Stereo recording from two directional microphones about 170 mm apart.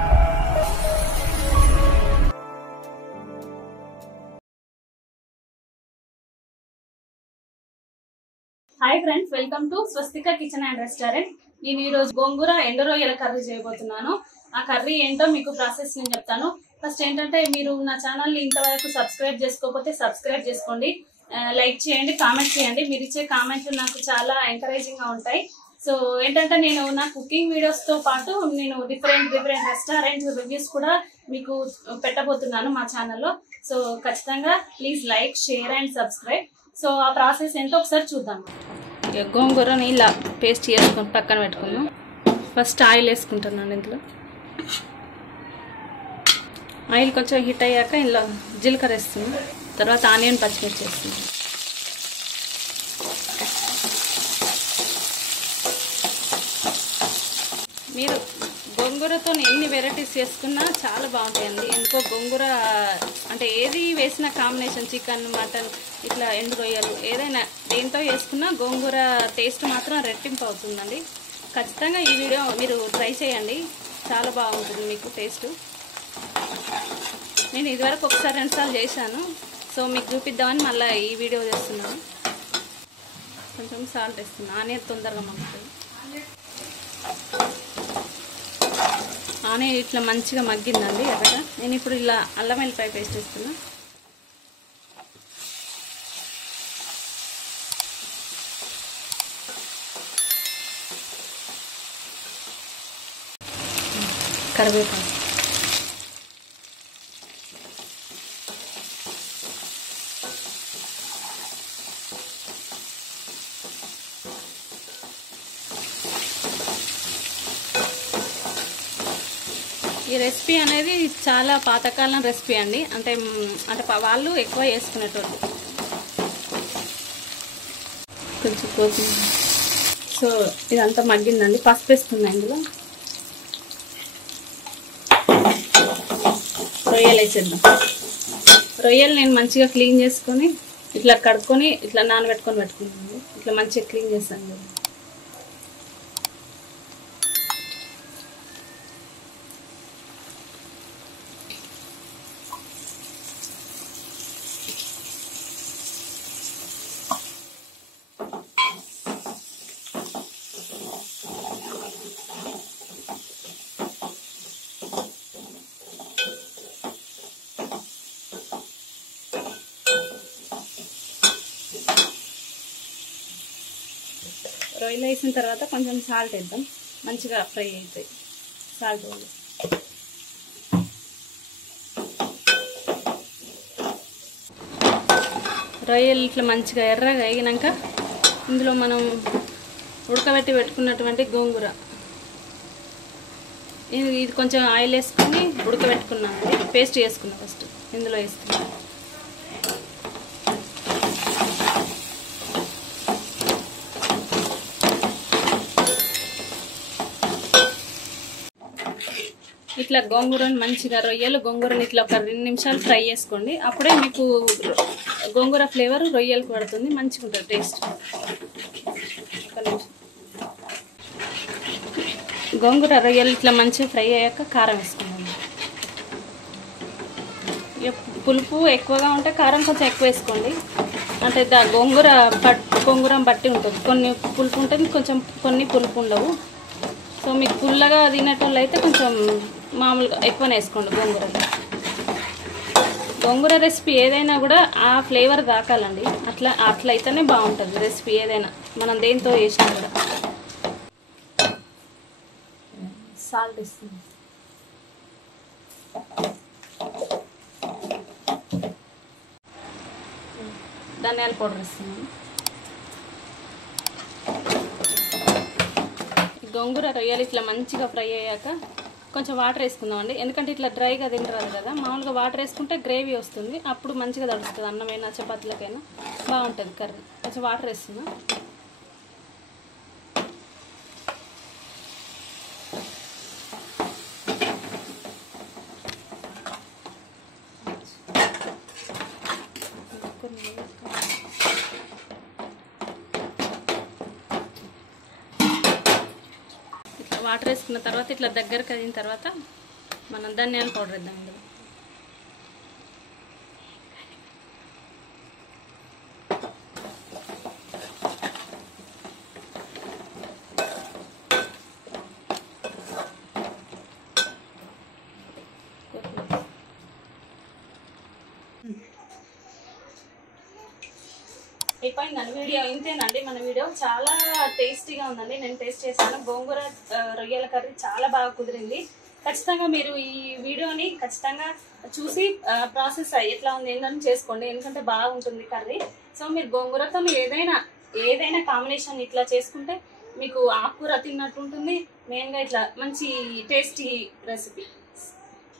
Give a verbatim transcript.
Hi friends, welcome to స్వస్తిక kitchen and restaurant. నేను ఈరోజు గోంగూర ఎండు రొయ్యల కర్రీ చేయబోతున్నాను. ఆ కర్రీ ఏంటో మీకు ప్రాసెస్ నేను చెప్తాను. ఫస్ట్ ఏంటంటే, మీరు నా ఛానల్ని ఇంతవరకు సబ్స్క్రైబ్ చేసుకోకపోతే సబ్స్క్రైబ్ చేసుకోండి, లైక్ చేయండి, కామెంట్ చేయండి. మీరు ఇచ్చే కామెంట్లు నాకు చాలా ఎంకరేజింగ్గా ఉంటాయి. సో ఏంటంటే, నేను నా కుకింగ్ వీడియోస్తో పాటు నేను డిఫరెంట్ డిఫరెంట్ రెస్టారెంట్ రివ్యూస్ కూడా మీకు పెట్టబోతున్నాను మా ఛానల్లో. సో ఖచ్చితంగా please like, share and subscribe. So ఆ ప్రాసెస్ ఏంటో ఒకసారి చూద్దాం. గోంగూరని ఇలా పేస్ట్ చేసుకొని పక్కన పెట్టుకుందాం. ఫస్ట్ ఆయిల్ వేసుకుంటున్నాను. ఇందులో ఆయిల్ కొంచెం హీట్ అయ్యాక ఇలా జీలకర్ర వేస్తున్నాం. తర్వాత ఆనియన్, పచ్చిమిర్చి వేస్తున్నాం. మీరు గోంగూరతో ఎన్ని వెరైటీస్ చేసుకున్నా చాలా బాగుంటాయండి. ఎందుకో గోంగూర అంటే ఏది వేసిన కాంబినేషన్, చికెన్, మటన్, ఇట్లా ఎండు రొయ్యలు ఏదైనా దేంతో వేసుకున్నా గోంగూర టేస్ట్ మాత్రం రెట్టింపు అవుతుందండి. ఖచ్చితంగా ఈ వీడియో మీరు ట్రై చేయండి, చాలా బాగుంటుంది మీకు టేస్ట్. నేను ఇదివరకు ఒకసారి రెండు సార్లు చేశాను, సో మీకు చూపిద్దామని మళ్ళీ ఈ వీడియో చేస్తున్నాను. కొంచెం సాల్ట్ వేస్తున్నాను, ఆనియన్ తొందరగా మగ్గుతుంది. ఆనియన్ ఇట్లా మంచిగా మగ్గిందండి ఎర్రగా. నేను ఇప్పుడు ఇలా అల్లం వెల్లిపాయ పేస్ట్ వేస్తున్నా. కరివేపాకు, ఈ రెసిపీ అనేది చాలా పాతకాలం రెసిపీ అండి. అంటే అంటే వాళ్ళు ఎక్కువ చేసుకునేటోళ్ళు. కొంచెం కొత్తిమీర. సో ఇదంతా మగ్గిందండి. పసుపు వేస్తున్నా. ఇందులో రొయ్యలు వేసేద్దాం. రొయ్యలు నేను మంచిగా క్లీన్ చేసుకొని ఇట్లా కడుక్కొని ఇట్లా నానబెట్టుకొని పెట్టుకున్నాను. ఇట్లా మంచిగా క్లీన్ చేస్తాను. రొయ్యలు వేసిన తర్వాత కొంచెం సాల్ట్ వేద్దాం, మంచిగా ఫ్రై అవుతాయి. సాల్ట్ రొయ్యలు ఇట్లా మంచిగా ఎర్రగా వేగినాక ఇందులో మనం ఉడకబెట్టి పెట్టుకున్నటువంటి గోంగూర ఇది ఇది కొంచెం ఆయిల్ వేసుకొని ఉడకబెట్టుకున్నాం, పేస్ట్ చేసుకున్నాం. ఫస్ట్ ఇందులో వేస్తున్నాం. ఇట్లా గోంగూరని మంచిగా రొయ్యలు గోంగూరని ఇట్లా ఒక రెండు నిమిషాలు ఫ్రై చేసుకోండి. అప్పుడే మీకు గోంగూర ఫ్లేవర్ రొయ్యలకు పడుతుంది, మంచిగా ఉంటుంది టేస్ట్. ఒక నిమిషం గోంగూర రొయ్యలు ఇట్లా మంచిగా ఫ్రై అయ్యాక కారం వేసుకుందాం. పులుపు ఎక్కువగా ఉంటే కారం కొంచెం ఎక్కువ వేసుకోండి, అంటే గోంగూర గోంగూరం బట్టి ఉంటుంది. కొన్ని పులుపు ఉంటుంది, కొంచెం కొన్ని పులుపు ఉండవు. సో మీకు పుల్లగా తినేటోళ్ళు అయితే కొంచెం మామూలుగా ఎక్కువనే వేసుకోండి గోంగూర. గోంగూర రెసిపీ ఏదైనా కూడా ఆ ఫ్లేవర్ దాకాలండి, అట్లా అట్లా అయితేనే బాగుంటుంది రెసిపీ ఏదైనా, మనం దేంతో వేసినా కూడా. సాల్ట్ ఇస్తుంది. ధనియాల పౌడర్ ఇస్తున్నాను. గోంగూర రొయ్యలు ఇట్లా మంచిగా ఫ్రై అయ్యాక కొంచెం వాటర్ వేసుకుందాం అండి, ఎందుకంటే ఇట్లా డ్రైగా తింటారు కదా. మామూలుగా వాటర్ వేసుకుంటే గ్రేవీ వస్తుంది, అప్పుడు మంచిగా తడుస్తుంది, అన్నమైనా చపాతీలకైనా బాగుంటుంది కర్రీ. కొంచెం వాటర్ వేస్తున్నా. వాటర్ వేసుకున్న తర్వాత ఇట్లా దగ్గరకు అయిన తర్వాత మనం ధనియాల పౌడర్ వేద్దాం. ఇందులో అయిపోయిందండి వీడియో. ఇంతేనండి మన వీడియో. చాలా టేస్టీగా ఉందండి, నేను టేస్ట్ చేశాను. గోంగూర రొయ్యల కర్రీ చాలా బాగా కుదిరింది. ఖచ్చితంగా మీరు ఈ వీడియోని ఖచ్చితంగా చూసి ప్రాసెస్ ఎట్లా ఉంది ఏంటని చేసుకోండి, ఎందుకంటే బాగుంటుంది కర్రీ. సో మీరు గోంగూరతో మీరు ఏదైనా ఏదైనా కాంబినేషన్ ఇట్లా చేసుకుంటే మీకు ఆకుకూర తిన్నట్టు ఉంటుంది. మెయిన్గా ఇట్లా మంచి టేస్టీ రెసిపీ.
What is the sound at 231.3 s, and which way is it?
A woman's voice, 40° left (ahead or behind).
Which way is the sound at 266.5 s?
35° left (ahead or behind).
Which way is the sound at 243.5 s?
40° left (ahead or behind).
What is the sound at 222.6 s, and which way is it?
A woman's voice, 45° left (ahead or behind).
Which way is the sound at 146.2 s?
Centre (ahead or behind).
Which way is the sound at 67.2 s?
50° left (ahead or behind).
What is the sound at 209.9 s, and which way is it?
A woman's voice, 45° left (ahead or behind).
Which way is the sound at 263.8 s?
Centre (ahead or behind).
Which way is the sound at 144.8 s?
Centre (ahead or behind).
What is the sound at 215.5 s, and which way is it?
A woman's voice, 50° left (ahead or behind).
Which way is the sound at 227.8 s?
45° left (ahead or behind).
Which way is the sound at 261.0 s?
20° left (ahead or behind).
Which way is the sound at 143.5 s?
55° left (ahead or behind).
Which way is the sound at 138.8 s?
55° left (ahead or behind).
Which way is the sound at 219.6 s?
50° left (ahead or behind).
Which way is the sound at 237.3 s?
40° left (ahead or behind).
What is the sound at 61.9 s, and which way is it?
Speech, 50° left (ahead or behind).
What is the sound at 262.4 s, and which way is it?
Computer keyboard, centre (ahead or behind).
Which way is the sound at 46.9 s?
55° left (ahead or behind).